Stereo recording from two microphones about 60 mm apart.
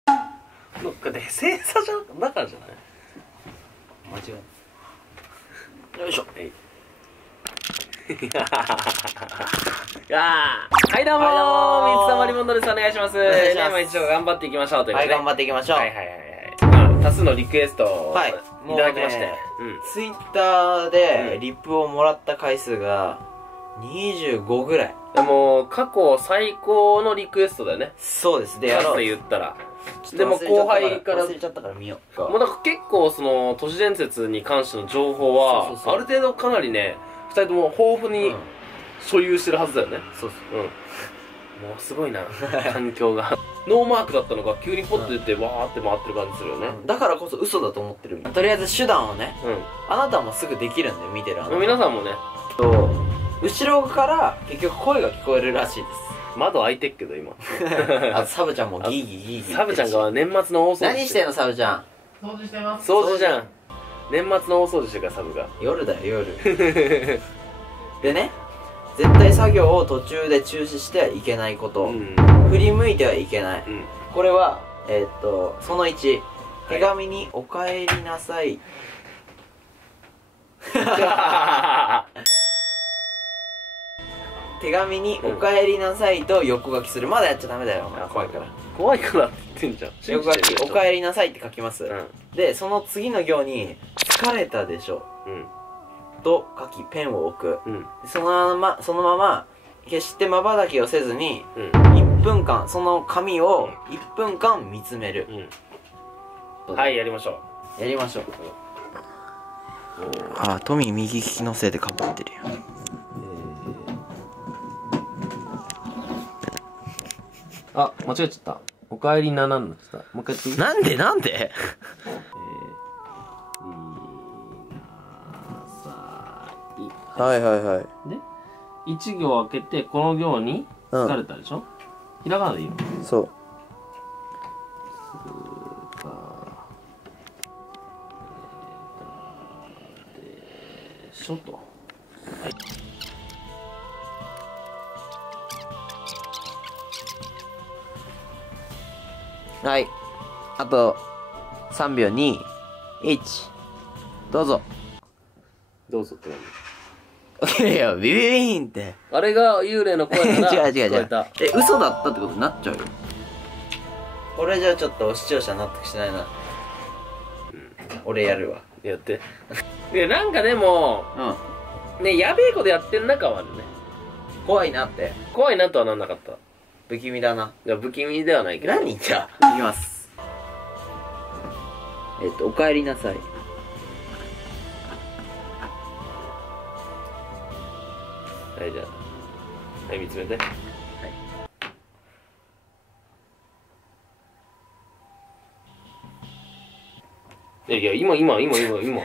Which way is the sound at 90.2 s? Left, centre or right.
Centre.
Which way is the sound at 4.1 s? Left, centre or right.
Right.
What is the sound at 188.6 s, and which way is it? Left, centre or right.
Speech, centre.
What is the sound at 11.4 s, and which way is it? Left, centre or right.
Speech, centre.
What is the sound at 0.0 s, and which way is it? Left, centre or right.
Dog, centre.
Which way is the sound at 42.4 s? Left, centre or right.
Centre.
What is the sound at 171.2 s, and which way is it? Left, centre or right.
Speech, centre.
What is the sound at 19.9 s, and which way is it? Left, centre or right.
Speech, centre.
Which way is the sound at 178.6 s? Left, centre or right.
Centre.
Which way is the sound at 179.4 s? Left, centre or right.
Centre.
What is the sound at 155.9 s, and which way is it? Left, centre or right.
A man's voice, centre.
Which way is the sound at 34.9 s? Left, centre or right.
Centre.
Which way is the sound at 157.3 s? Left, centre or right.
Centre.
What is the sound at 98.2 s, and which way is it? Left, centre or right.
Speech, centre.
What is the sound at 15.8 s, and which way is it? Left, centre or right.
Music, centre.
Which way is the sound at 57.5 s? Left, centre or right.
Centre.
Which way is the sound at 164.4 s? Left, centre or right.
Centre.